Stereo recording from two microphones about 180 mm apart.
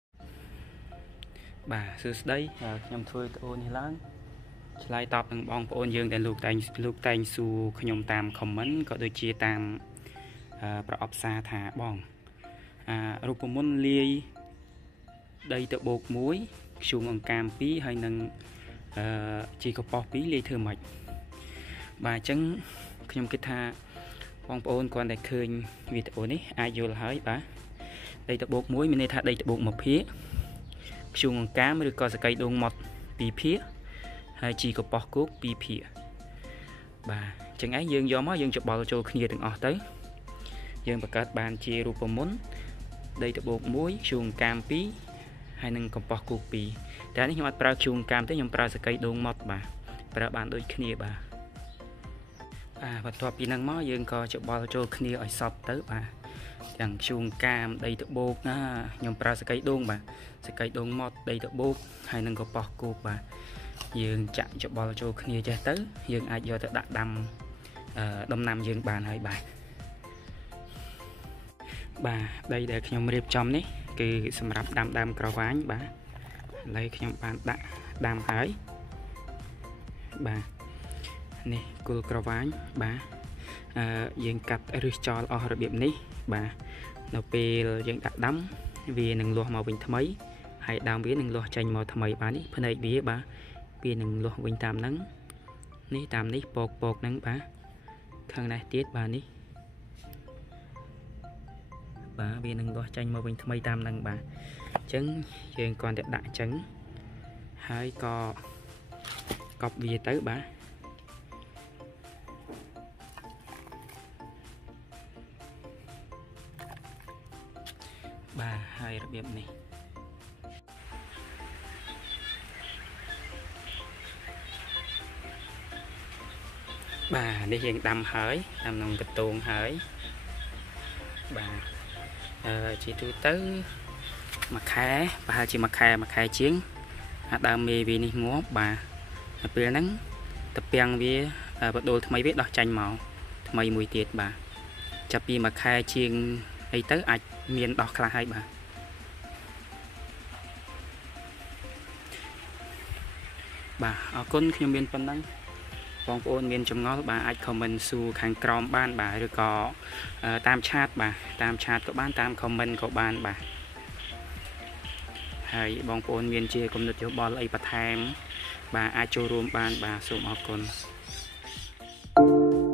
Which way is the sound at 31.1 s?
5° right (ahead or behind).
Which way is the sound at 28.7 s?
5° right (ahead or behind).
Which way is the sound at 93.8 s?
10° right (ahead or behind).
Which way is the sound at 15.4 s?
Centre (ahead or behind).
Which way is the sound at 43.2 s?
5° right (ahead or behind).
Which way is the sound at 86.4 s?
Centre (ahead or behind).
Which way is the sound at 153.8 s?
15° left (ahead or behind).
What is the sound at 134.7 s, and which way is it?
Speech, centre (ahead or behind).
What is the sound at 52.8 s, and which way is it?
Speech, 5° left (ahead or behind).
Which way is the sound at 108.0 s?
Centre (ahead or behind).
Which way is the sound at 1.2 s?
5° right (ahead or behind).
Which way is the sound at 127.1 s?
Centre (ahead or behind).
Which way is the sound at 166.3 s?
5° left (ahead or behind).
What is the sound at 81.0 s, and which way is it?
Speech, 5° right (ahead or behind).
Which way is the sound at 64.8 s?
5° left (ahead or behind).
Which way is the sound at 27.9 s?
10° right (ahead or behind).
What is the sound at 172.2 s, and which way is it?
Music, centre (ahead or behind).